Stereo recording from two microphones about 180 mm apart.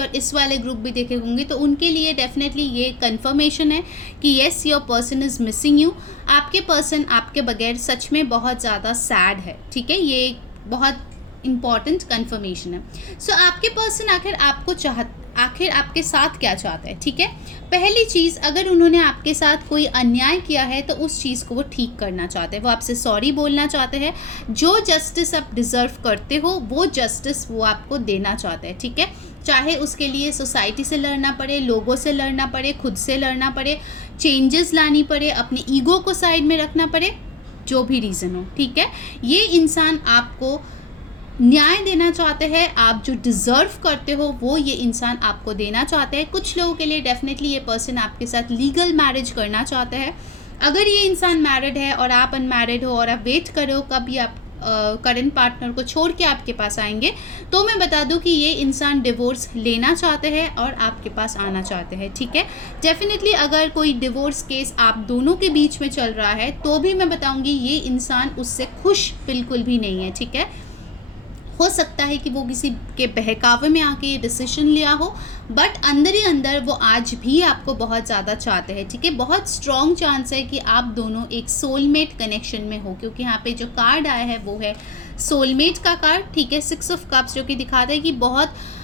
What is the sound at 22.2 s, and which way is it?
A woman's voice, 50° left (ahead or behind).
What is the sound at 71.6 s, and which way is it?
A woman's voice, 40° left (ahead or behind).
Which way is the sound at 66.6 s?
45° left (ahead or behind).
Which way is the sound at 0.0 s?
40° left (ahead or behind).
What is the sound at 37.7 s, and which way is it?
A woman's voice, 50° left (ahead or behind).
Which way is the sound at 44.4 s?
40° left (ahead or behind).